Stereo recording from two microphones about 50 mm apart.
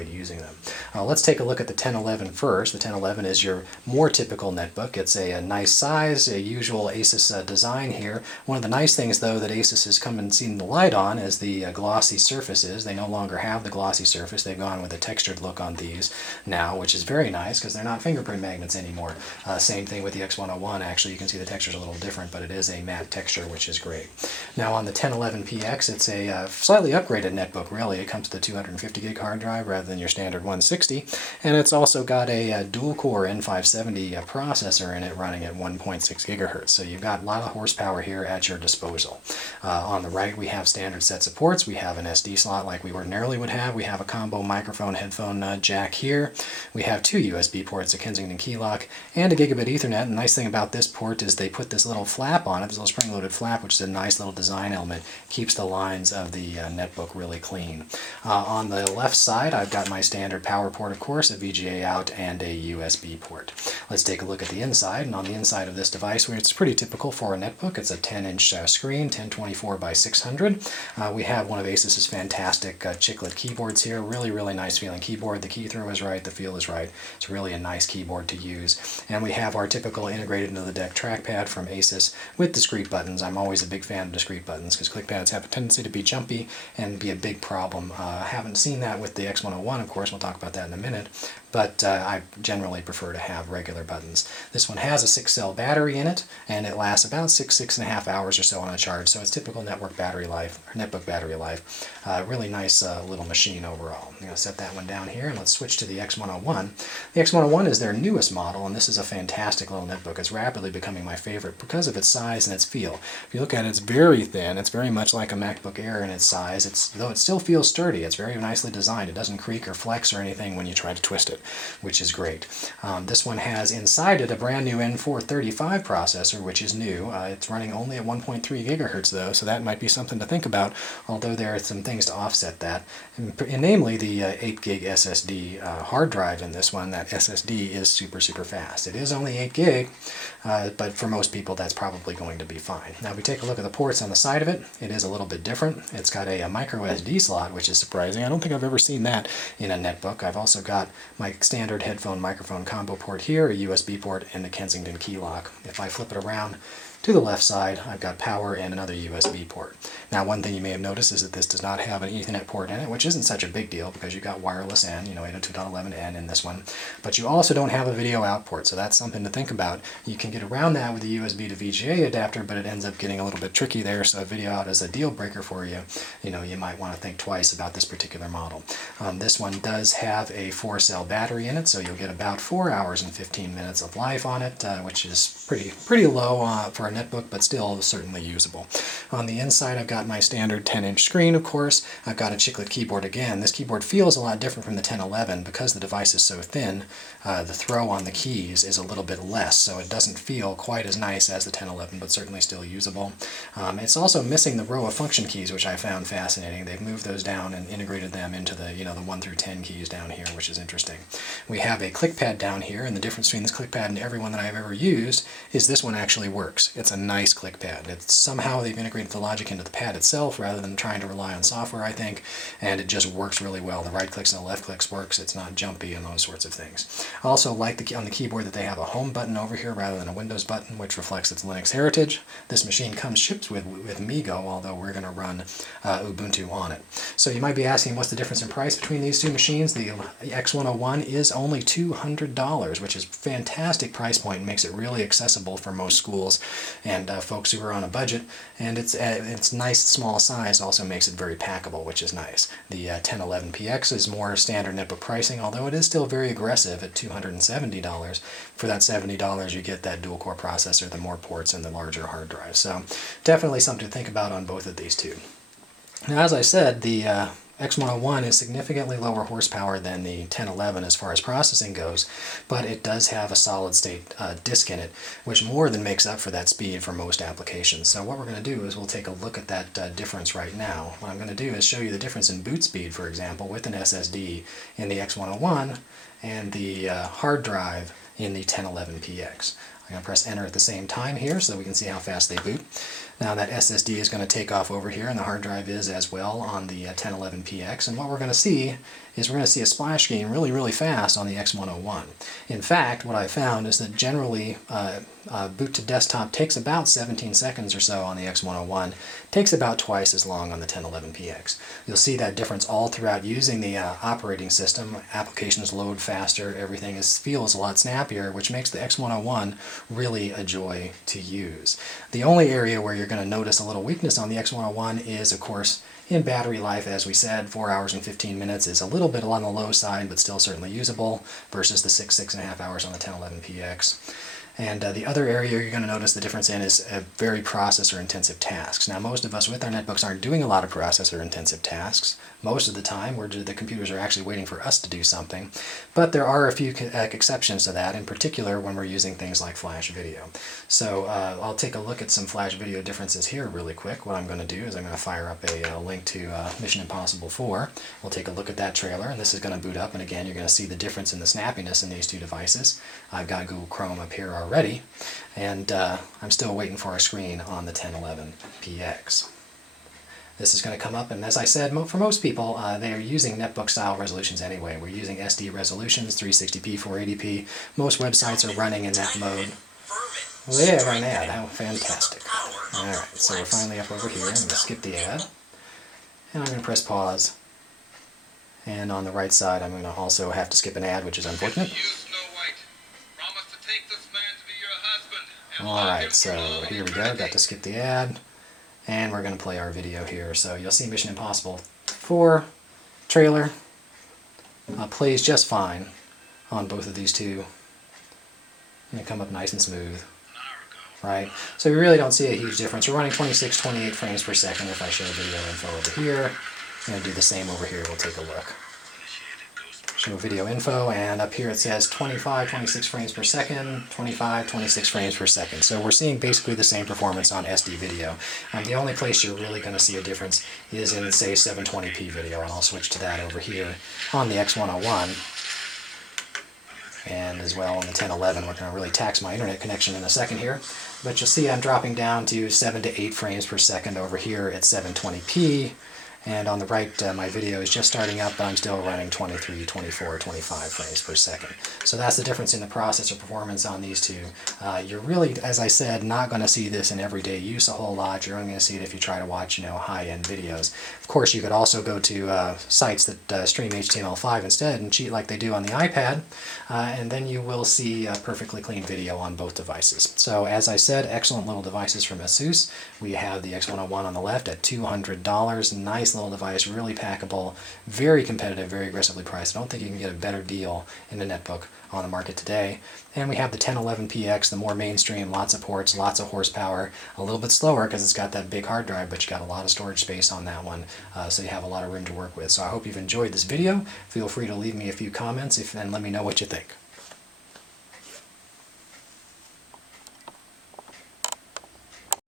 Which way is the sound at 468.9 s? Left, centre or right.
Left.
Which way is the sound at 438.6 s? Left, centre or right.
Left.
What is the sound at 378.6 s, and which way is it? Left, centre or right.
Speech, centre.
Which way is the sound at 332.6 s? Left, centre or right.
Left.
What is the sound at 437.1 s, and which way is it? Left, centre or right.
Speech, centre.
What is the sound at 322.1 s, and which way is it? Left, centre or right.
Speech, left.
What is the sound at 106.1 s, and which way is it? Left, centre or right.
Speech, left.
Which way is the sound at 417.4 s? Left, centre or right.
Centre.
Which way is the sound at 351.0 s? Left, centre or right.
Left.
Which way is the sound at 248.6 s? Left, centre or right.
Centre.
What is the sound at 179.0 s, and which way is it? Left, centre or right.
Speech, left.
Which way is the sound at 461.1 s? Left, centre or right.
Left.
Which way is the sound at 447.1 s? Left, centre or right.
Centre.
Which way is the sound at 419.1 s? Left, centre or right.
Centre.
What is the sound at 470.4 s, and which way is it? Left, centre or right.
Speech, left.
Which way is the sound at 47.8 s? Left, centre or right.
Left.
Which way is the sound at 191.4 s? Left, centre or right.
Left.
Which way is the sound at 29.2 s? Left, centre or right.
Left.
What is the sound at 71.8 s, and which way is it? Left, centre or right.
Speech, left.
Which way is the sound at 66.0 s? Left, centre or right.
Left.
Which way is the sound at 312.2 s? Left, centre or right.
Centre.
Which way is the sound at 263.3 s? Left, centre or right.
Centre.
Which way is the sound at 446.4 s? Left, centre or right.
Left.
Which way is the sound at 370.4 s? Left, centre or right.
Left.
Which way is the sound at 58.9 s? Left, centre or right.
Left.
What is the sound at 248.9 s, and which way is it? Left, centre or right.
Speech, left.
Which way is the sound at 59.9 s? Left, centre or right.
Left.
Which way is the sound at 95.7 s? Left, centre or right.
Left.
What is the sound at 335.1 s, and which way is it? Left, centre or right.
Speech, left.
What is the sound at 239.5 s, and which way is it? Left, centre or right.
Speech, left.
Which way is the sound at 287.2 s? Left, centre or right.
Left.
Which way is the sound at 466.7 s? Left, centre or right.
Centre.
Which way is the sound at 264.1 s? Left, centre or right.
Left.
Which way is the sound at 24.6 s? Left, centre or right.
Left.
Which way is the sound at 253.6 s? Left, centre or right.
Centre.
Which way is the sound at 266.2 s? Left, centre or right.
Left.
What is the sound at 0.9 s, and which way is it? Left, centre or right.
Speech, left.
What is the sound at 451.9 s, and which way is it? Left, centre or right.
Speech, left.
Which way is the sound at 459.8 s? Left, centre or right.
Centre.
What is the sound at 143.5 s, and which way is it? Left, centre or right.
Speech, left.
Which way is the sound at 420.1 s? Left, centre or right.
Centre.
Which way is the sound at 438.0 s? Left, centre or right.
Centre.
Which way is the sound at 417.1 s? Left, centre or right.
Centre.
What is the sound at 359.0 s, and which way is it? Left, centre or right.
Speech, left.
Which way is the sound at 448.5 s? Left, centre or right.
Left.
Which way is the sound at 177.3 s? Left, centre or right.
Left.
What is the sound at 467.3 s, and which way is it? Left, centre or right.
Speech, left.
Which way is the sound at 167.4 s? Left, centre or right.
Left.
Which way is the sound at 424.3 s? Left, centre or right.
Centre.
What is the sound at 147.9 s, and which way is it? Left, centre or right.
Speech, left.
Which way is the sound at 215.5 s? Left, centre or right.
Left.